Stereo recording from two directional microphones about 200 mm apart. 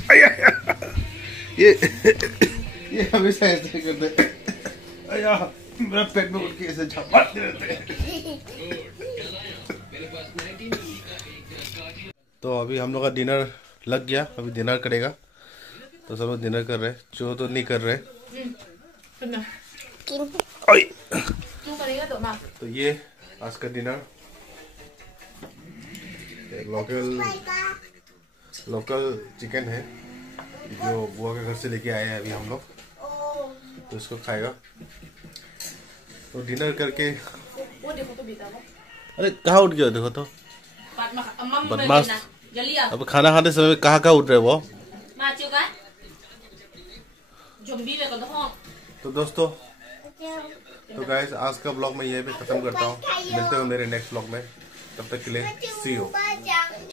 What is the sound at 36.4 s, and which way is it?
Speech, 15° right (ahead or behind).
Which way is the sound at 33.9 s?
20° right (ahead or behind).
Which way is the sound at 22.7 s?
5° right (ahead or behind).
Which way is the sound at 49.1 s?
15° right (ahead or behind).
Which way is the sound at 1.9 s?
10° right (ahead or behind).